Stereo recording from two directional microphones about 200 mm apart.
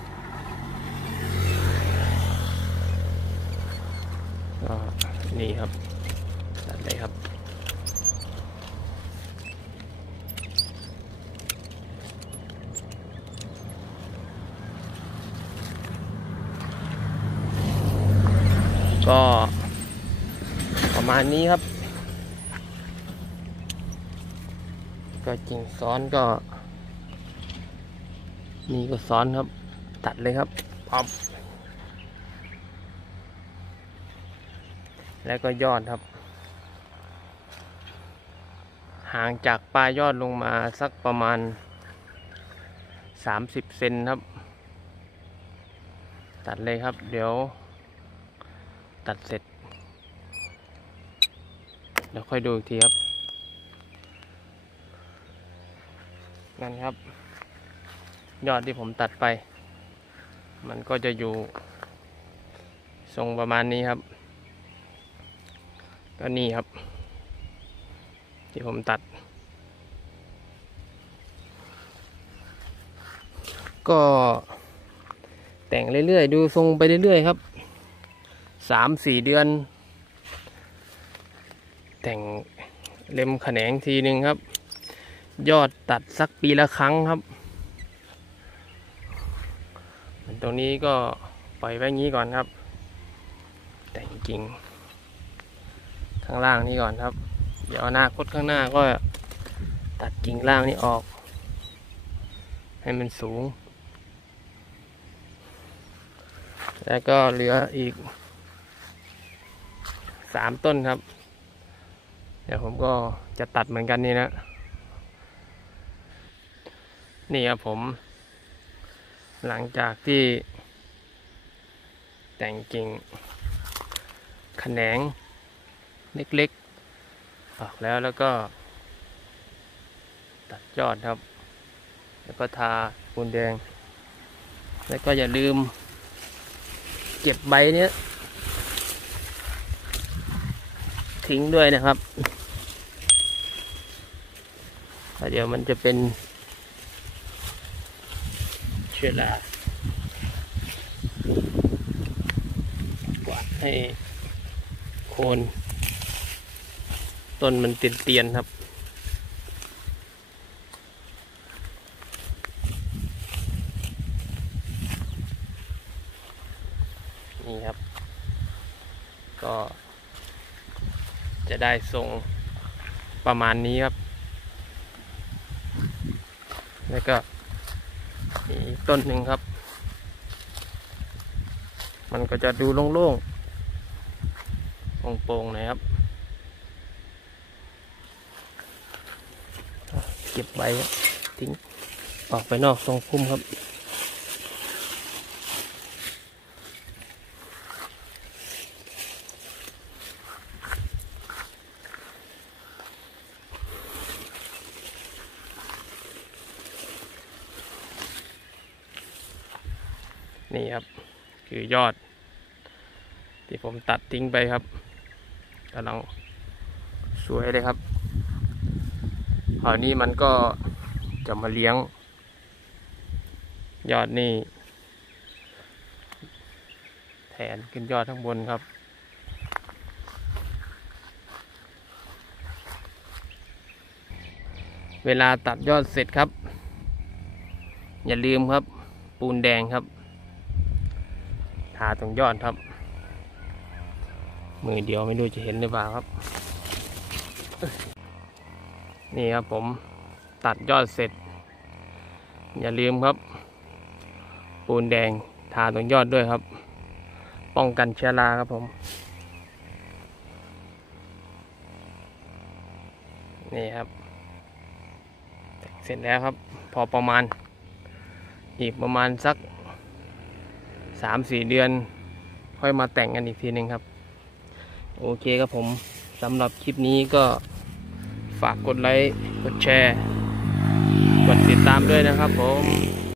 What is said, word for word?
ก็นี่ครับจัดเลยครับก็ประมาณนี้ครับก็จริงซ้อนก็นี่ก็ซ้อนครับตัดเลยครับพับแล้วก็ยอดครับห่างจากปลายยอดลงมาสักประมาณสามสิบเซนครับตัดเลยครับเดี๋ยวตัดเสร็จเดี๋ยวค่อยดูอีกทีครับนั่นครับยอดที่ผมตัดไปมันก็จะอยู่ทรงประมาณนี้ครับก็นี่ครับที่ผมตัดก็แต่งเรื่อยๆดูทรงไปเรื่อยๆครับสามสี่เดือนแต่งเล็มแขนงทีหนึ่งครับยอดตัดสักปีละครั้งครับตรงนี้ก็ปล่อยไว้งี้ก่อนครับแต่งกิ่งข้างล่างนี้ก่อนครับเดี๋ยวอนาคตข้างหน้าก็ตัดกิ่งล่างนี้ออกให้มันสูงแล้วก็เหลืออีกสามต้นครับเดี๋ยวผมก็จะตัดเหมือนกันนี่นะนี่ครับผมหลังจากที่แต่งกิ่งแขนงเล็กๆออกแล้วแล้วก็ตัดยอดครับแล้วก็ทาปูนแดงแล้วก็อย่าลืมเก็บใบเนี้ยทิ้งด้วยนะครับเดี๋ยวมันจะเป็นเชื้อรากวาดให้โคนต้นมันเตียนๆครับนี่ครับก็จะได้ทรงประมาณนี้ครับแล้วก็อีกต้นหนึ่งครับมันก็จะดูโล่งๆโปร่งๆหน่อยครับเก็บไว้ทิ้งออกไปนอกทรงพุ่มครับนี่ครับคือยอดที่ผมตัดทิ้งไปครับกำลังสวยเลยครับคราวนี้มันก็จะมาเลี้ยงยอดนี่แทนขึ้นยอดข้างบนครับเวลาตัดยอดเสร็จครับอย่าลืมครับปูนแดงครับทาตรงยอดครับมือเดียวไม่รู้จะเห็นหรือเปล่าครับนี่ครับผมตัดยอดเสร็จอย่าลืมครับปูนแดงทาตรงยอดด้วยครับป้องกันเชื้อราครับผมนี่ครับเสร็จแล้วครับพอประมาณอีกประมาณสักสามสี่เดือนค่อยมาแต่งกันอีกทีหนึ่งครับโอเคครับผมสำหรับคลิปนี้ก็ฝากกดไลค์กดแชร์กดติดตามด้วยนะครับผม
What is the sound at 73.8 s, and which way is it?
Speech, 20° right (ahead or behind).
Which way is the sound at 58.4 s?
10° right (ahead or behind).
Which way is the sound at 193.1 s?
45° right (ahead or behind).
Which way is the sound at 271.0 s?
5° right (ahead or behind).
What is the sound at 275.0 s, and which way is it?
Speech, 30° right (ahead or behind).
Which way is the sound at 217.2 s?
10° right (ahead or behind).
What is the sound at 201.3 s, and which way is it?
Walk, 15° right (ahead or behind).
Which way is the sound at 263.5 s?
5° right (ahead or behind).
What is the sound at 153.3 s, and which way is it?
Boat, 35° right (ahead or behind).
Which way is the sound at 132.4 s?
Centre (ahead or behind).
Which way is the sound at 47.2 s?
5° right (ahead or behind).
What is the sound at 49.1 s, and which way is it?
Speech, centre (ahead or behind).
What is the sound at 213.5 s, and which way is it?
Speech, centre (ahead or behind).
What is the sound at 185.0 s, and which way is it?
Speech, centre (ahead or behind).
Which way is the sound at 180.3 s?
25° right (ahead or behind).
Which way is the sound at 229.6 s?
20° right (ahead or behind).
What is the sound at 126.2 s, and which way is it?
Speech, centre (ahead or behind).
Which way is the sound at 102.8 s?
5° right (ahead or behind).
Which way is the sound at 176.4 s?
20° right (ahead or behind).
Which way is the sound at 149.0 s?
45° right (ahead or behind).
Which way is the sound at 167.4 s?
15° right (ahead or behind).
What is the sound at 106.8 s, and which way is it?
Speech, 10° left (ahead or behind).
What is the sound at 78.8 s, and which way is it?
Speech, 15° right (ahead or behind).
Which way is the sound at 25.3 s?
20° right (ahead or behind).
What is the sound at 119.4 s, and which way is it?
Speech, 10° right (ahead or behind).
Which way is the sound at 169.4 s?
15° right (ahead or behind).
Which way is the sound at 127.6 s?
Centre (ahead or behind).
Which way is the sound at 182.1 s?
10° right (ahead or behind).